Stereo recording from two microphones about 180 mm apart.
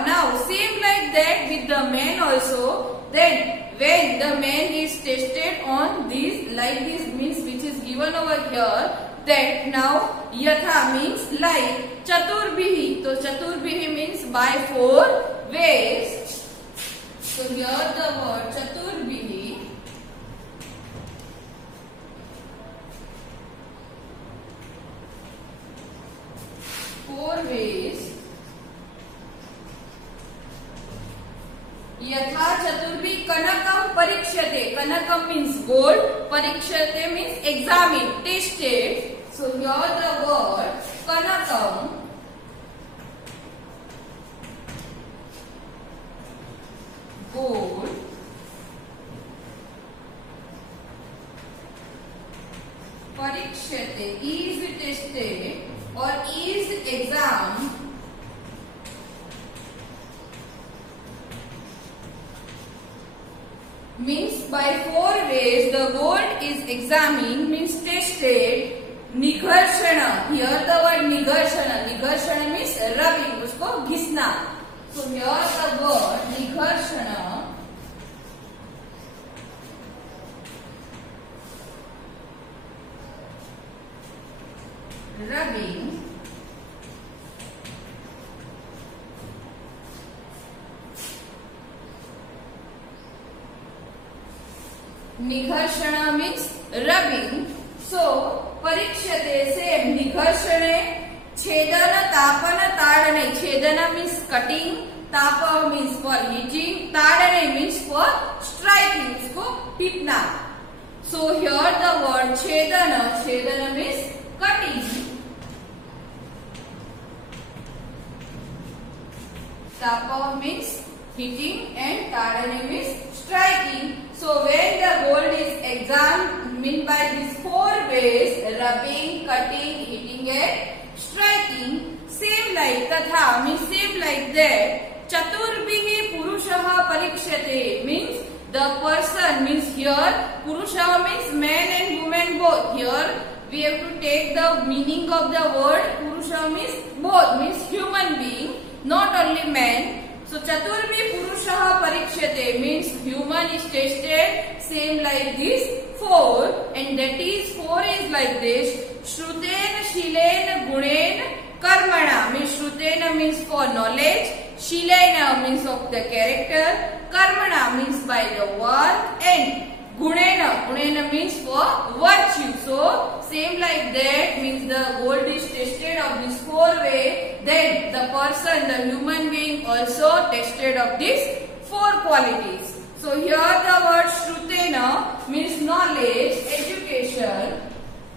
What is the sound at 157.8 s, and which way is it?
A woman's voice, 5° right (ahead or behind).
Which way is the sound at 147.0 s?
10° right (ahead or behind).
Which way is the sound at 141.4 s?
10° left (ahead or behind).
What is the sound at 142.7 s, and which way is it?
A woman's voice, centre (ahead or behind).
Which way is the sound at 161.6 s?
Centre (ahead or behind).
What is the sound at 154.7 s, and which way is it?
A woman's voice, 15° right (ahead or behind).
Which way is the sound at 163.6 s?
Centre (ahead or behind).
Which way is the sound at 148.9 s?
Centre (ahead or behind).